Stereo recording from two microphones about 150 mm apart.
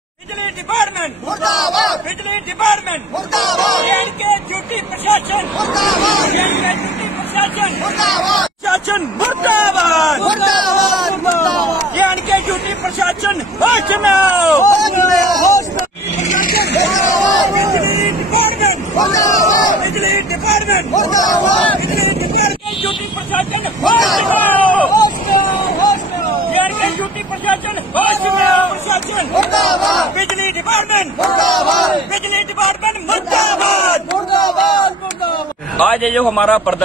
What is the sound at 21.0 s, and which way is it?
Speech, 25° left (ahead or behind).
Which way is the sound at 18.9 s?
25° left (ahead or behind).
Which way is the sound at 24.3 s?
10° left (ahead or behind).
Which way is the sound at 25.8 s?
25° left (ahead or behind).